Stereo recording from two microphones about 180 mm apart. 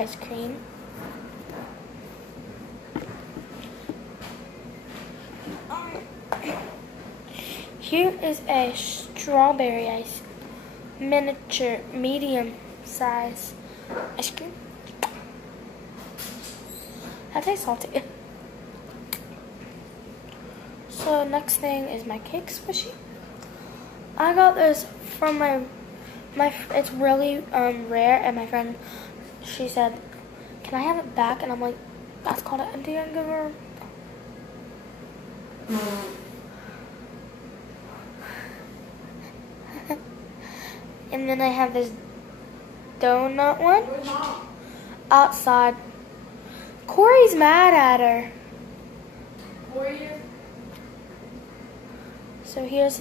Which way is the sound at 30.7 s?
5° right (ahead or behind).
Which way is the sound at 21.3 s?
Centre (ahead or behind).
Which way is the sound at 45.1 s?
10° right (ahead or behind).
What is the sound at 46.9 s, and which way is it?
A child's voice, 10° right (ahead or behind).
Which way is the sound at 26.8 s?
5° right (ahead or behind).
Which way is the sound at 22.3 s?
50° left (ahead or behind).